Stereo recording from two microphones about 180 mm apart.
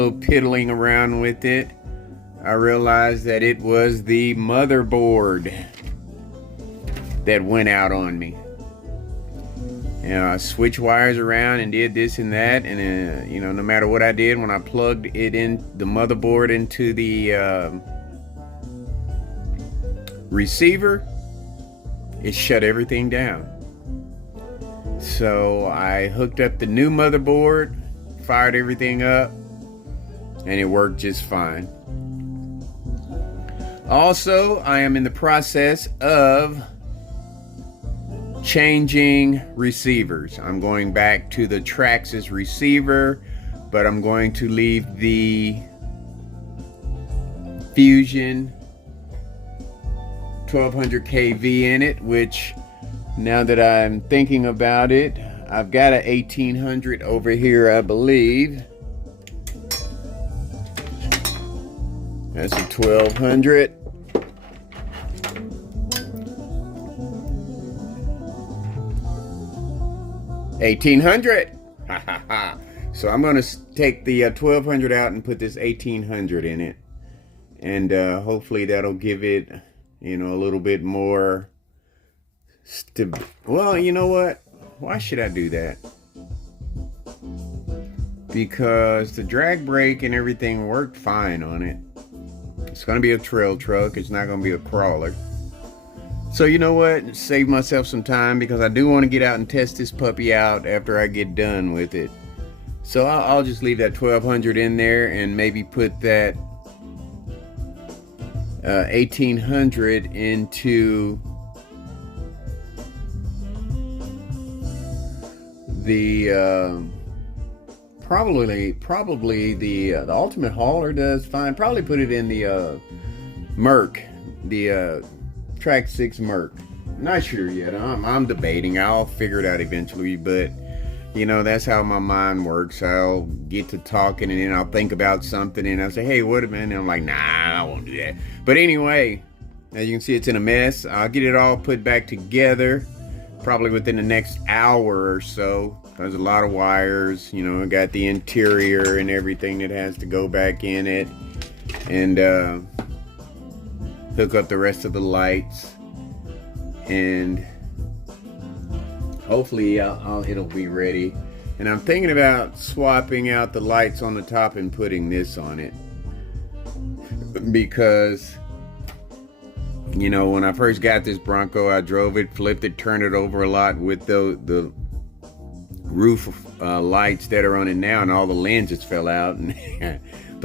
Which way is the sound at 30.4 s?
50° left (ahead or behind).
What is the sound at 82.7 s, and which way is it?
Speech, 50° left (ahead or behind).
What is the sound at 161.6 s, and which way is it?
Speech, 55° left (ahead or behind).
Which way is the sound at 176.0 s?
60° left (ahead or behind).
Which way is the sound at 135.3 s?
60° left (ahead or behind).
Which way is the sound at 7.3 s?
50° left (ahead or behind).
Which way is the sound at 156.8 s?
65° left (ahead or behind).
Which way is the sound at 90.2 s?
60° left (ahead or behind).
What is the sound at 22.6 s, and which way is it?
Speech, 60° left (ahead or behind).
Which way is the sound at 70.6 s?
55° left (ahead or behind).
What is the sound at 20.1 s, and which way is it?
Speech, 60° left (ahead or behind).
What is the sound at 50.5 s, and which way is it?
Speech, 65° left (ahead or behind).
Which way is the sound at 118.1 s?
55° left (ahead or behind).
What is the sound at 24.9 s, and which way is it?
Speech, 60° left (ahead or behind).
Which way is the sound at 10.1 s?
60° left (ahead or behind).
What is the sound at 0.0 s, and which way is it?
Speech, 55° left (ahead or behind).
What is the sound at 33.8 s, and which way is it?
Speech, 60° left (ahead or behind).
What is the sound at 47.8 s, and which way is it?
Speech, 65° left (ahead or behind).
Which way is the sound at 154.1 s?
65° left (ahead or behind).